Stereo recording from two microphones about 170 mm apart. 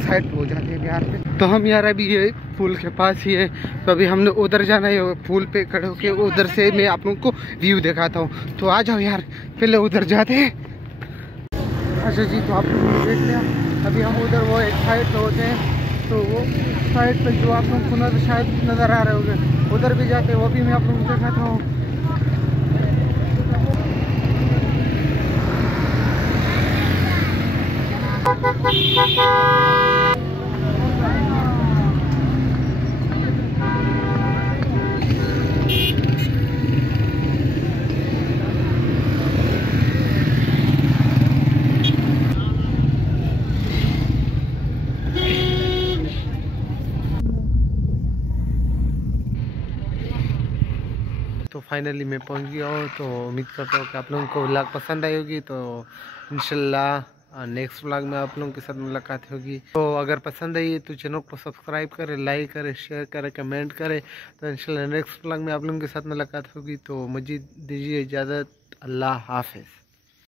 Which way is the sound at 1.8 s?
15° right (ahead or behind).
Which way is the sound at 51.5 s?
5° right (ahead or behind).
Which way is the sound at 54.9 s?
10° right (ahead or behind).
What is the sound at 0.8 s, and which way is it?
Speech, 5° right (ahead or behind).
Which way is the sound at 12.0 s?
5° right (ahead or behind).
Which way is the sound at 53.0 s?
20° left (ahead or behind).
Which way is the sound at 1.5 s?
5° left (ahead or behind).